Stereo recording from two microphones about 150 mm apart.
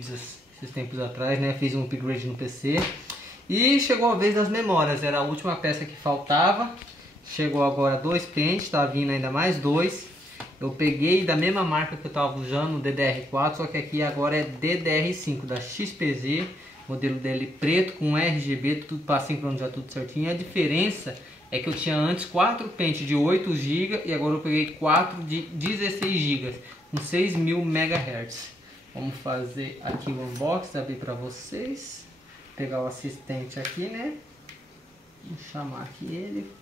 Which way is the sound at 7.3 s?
15° right (ahead or behind).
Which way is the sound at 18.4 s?
15° right (ahead or behind).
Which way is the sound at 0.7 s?
15° right (ahead or behind).